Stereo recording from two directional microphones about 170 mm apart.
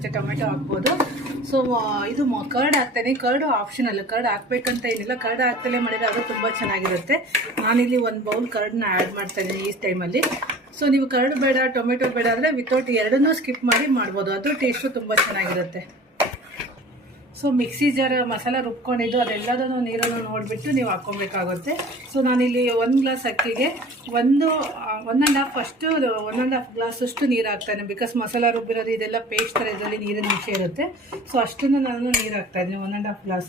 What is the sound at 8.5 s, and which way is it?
Speech, 70° right (ahead or behind).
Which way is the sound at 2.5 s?
70° right (ahead or behind).